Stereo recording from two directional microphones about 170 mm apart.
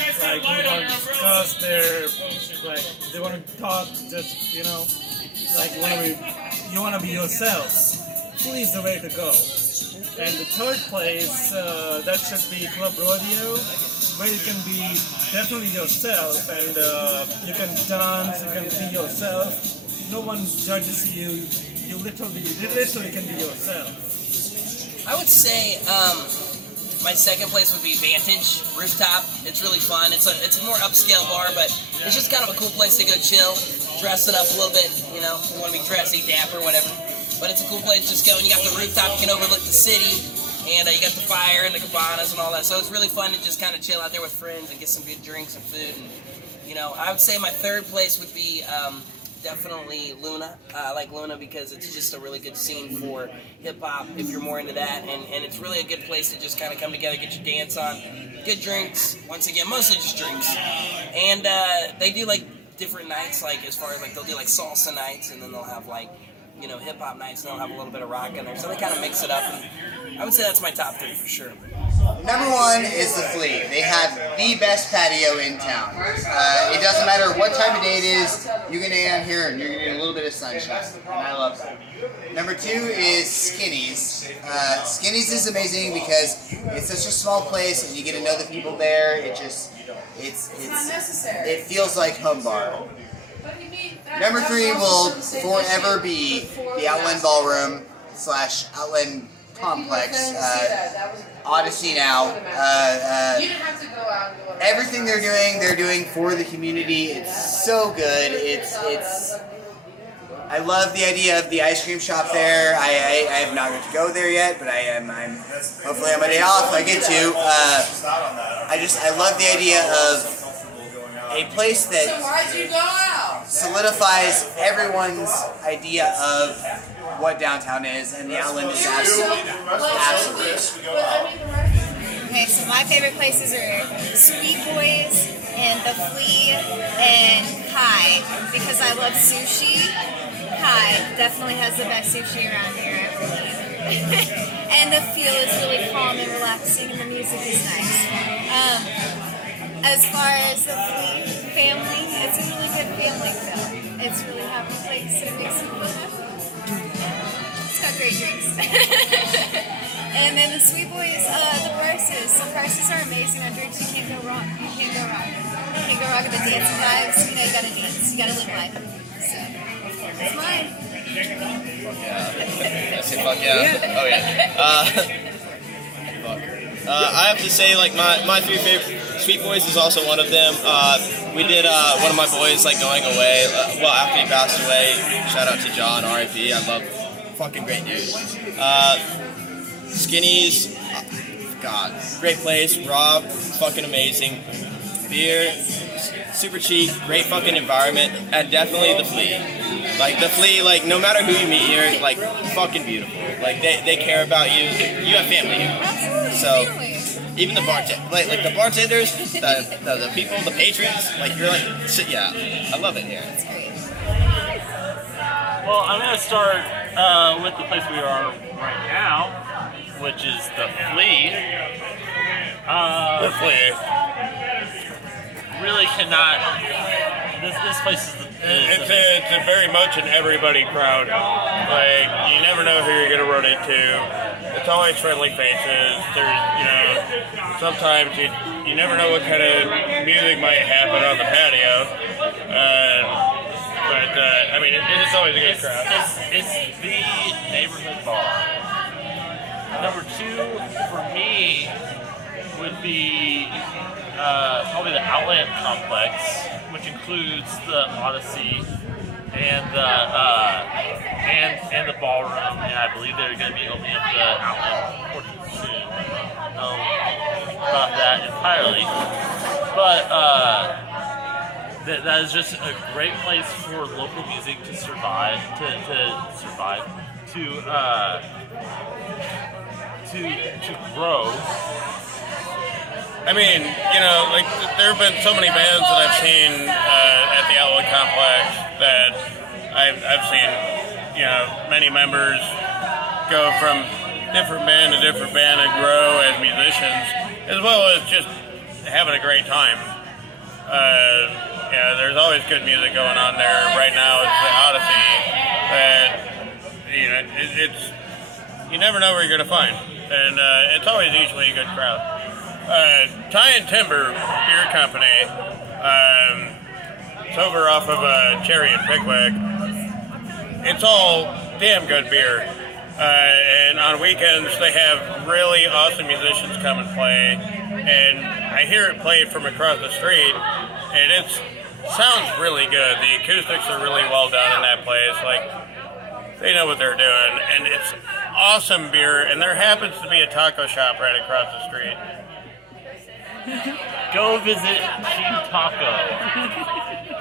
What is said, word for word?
like because they're like they want to talk, just you know, like you want to be, you want to be yourself. Fully is the way to go. And the third place, uh, that should be Club Rodeo, where you can be definitely yourself and uh, you can dance, you can be yourself. No one judges you. You literally, you literally can be yourself. I would say um, my second place would be Vantage Rooftop. It's really fun. It's a it's a more upscale bar, but it's just kind of a cool place to go chill, dress it up a little bit. You know, you want to be dressy, dapper, whatever. But it's a cool place to just go, and you got the rooftop, you can overlook the city, and uh, you got the fire and the cabanas and all that, so it's really fun to just kind of chill out there with friends and get some good drinks and food. And you know, I would say my third place would be um, definitely Luna. Uh, I like Luna because it's just a really good scene for hip-hop, if you're more into that, and, and it's really a good place to just kind of come together, get your dance on, good drinks, once again, mostly just drinks, and uh, they do like different nights, like as far as like, they'll do like salsa nights, and then they'll have like, you know, hip-hop nights, and they'll have a little bit of rock in there, so they kind of mix it up, and I would say that's my top three for sure. Number one is The Flea. They have the best patio in town. Uh, it doesn't matter what time of day it is, you can get down here and you're going to get a little bit of sunshine, and I love that. Number two is Skinny's. Uh, Skinny's is amazing because it's such a small place, and you get to know the people there. It just, it's, it's, it feels like home bar. Number three will forever be the Outland Ballroom slash Outland Complex. Uh, Odyssey now. Uh, uh, everything they're doing, they're doing for the community. It's so good. It's it's. I love the idea of the ice cream shop there. I, I, I have not got to go there yet, but I am. I'm hopefully on my day off I get to. Uh, I just I love the idea of a place that solidifies everyone's idea of what downtown is, and the Outland is absolutely, absolutely. Okay, so my favorite places are Sweet Boys and The Flea and Kai, because I love sushi. Kai definitely has the best sushi around here, I believe. And the feel is really calm and relaxing, and the music is nice. Um, as far as The Flea family, it's a really good family feel. It's a really happy place, and it makes you feel happy. It's got great drinks. And then the Sweet Boys, uh, the prices. The prices are amazing on drinks. You can't go wrong. You can't go wrong. You can't go wrong with the dancing vibes. You know, you gotta dance. You gotta live life. So, that's mine. Yeah. I say fuck yeah. yeah. Oh yeah. Uh, Uh, I have to say, like, my, my three favorite, Sweet Boys is also one of them. Uh, we did uh, one of my boys, like, going away, uh, well, after he passed away, shout out to John, R I P, I love, fucking great dude. Uh, Skinnies, God, great place. Rob, fucking amazing. Beer, super cheap, great fucking environment, and definitely the Flea. Like, the Flea, like, no matter who you meet here, like, fucking beautiful. Like, they, they care about you. You have family here. So, even the bartenders, like, like the bartenders, the, the the people, the patrons, like, you're like, yeah, I love it here. Well, I'm gonna start uh, with the place we are right now, which is the Flea. Uh, the Flea. Really cannot. This this place is. is it's a, it's a very much an everybody crowd. Like, you never know who you're gonna run into. It's always friendly faces. There's, you know, sometimes you you never know what kind of music might happen on the patio. Uh, but uh, I mean, it, it's always a good crowd. It's, it's the neighborhood bar. Number two for me would be uh, probably the Outland Complex, which includes the Odyssey and the uh, and and the ballroom, and I believe they're going to be opening up the Outland portion soon. I don't know about that entirely, but uh, that that is just a great place for local music to survive, to to survive, to uh, to to grow. I mean, you know, like, there have been so many bands that I've seen uh, at the Outland Complex that I've, I've seen, you know, many members go from different band to different band and grow as musicians, as well as just having a great time. Uh, you know, there's always good music going on there. Right now it's the Odyssey that, you know, it, it's, you never know where you're going to find. And uh, it's always usually a good crowd. Uh, Tie and Timber Beer Company, um, it's over off of uh, Cherry and Pickwick. It's all damn good beer. Uh, and on weekends, they have really awesome musicians come and play. And I hear it played from across the street, and it sounds really good. The acoustics are really well done in that place. Like, they know what they're doing. And it's awesome beer. And there happens to be a taco shop right across the street. Go visit Cheap Taco.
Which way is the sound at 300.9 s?
10° right (ahead or behind).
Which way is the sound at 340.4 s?
Centre (ahead or behind).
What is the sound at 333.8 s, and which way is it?
Speech, 5° right (ahead or behind).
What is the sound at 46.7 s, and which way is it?
A man's voice, 15° left (ahead or behind).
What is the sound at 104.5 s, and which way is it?
A man's voice, centre (ahead or behind).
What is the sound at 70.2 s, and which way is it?
Speech, 20° left (ahead or behind).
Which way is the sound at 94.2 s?
5° left (ahead or behind).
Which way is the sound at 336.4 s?
5° right (ahead or behind).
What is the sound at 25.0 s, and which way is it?
Speech, 15° left (ahead or behind).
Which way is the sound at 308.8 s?
10° right (ahead or behind).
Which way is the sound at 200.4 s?
5° left (ahead or behind).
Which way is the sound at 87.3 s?
Centre (ahead or behind).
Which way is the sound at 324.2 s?
5° right (ahead or behind).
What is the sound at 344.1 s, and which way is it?
A man's voice, 15° left (ahead or behind).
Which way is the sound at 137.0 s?
20° right (ahead or behind).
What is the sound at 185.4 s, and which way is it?
Speech, 5° left (ahead or behind).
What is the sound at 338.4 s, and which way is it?
A man's voice, 5° right (ahead or behind).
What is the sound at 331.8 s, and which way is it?
Speech, centre (ahead or behind).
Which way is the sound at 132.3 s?
20° right (ahead or behind).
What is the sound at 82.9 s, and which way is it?
Speech, centre (ahead or behind).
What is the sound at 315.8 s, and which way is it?
Speech, 10° right (ahead or behind).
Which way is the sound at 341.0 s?
15° right (ahead or behind).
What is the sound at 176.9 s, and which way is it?
A man's voice, centre (ahead or behind).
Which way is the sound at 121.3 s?
Centre (ahead or behind).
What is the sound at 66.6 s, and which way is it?
A man's voice, 15° left (ahead or behind).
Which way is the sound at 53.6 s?
20° left (ahead or behind).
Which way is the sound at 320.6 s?
Centre (ahead or behind).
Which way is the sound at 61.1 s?
15° left (ahead or behind).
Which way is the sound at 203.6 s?
5° left (ahead or behind).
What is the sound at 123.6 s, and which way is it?
A man's voice, centre (ahead or behind).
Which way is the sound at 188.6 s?
5° left (ahead or behind).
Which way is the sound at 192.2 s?
5° left (ahead or behind).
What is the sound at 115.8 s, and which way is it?
A man's voice, centre (ahead or behind).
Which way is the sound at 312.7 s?
15° right (ahead or behind).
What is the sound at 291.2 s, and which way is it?
Speech, 5° right (ahead or behind).